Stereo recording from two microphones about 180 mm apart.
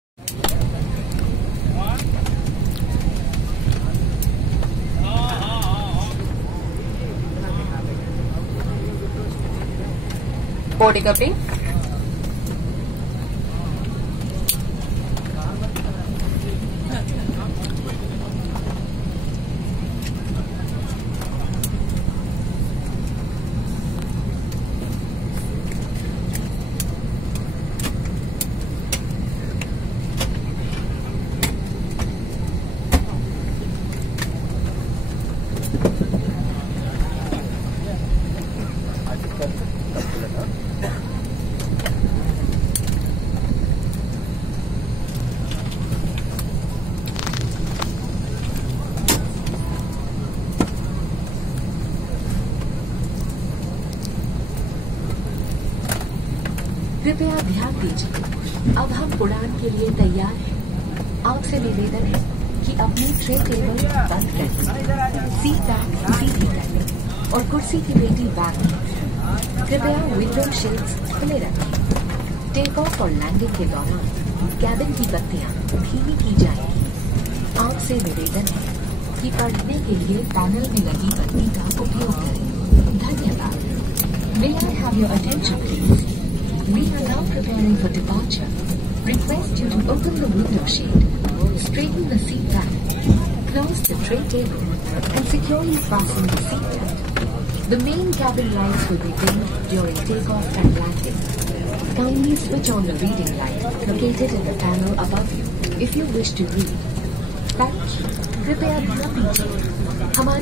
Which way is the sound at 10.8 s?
45° right (ahead or behind).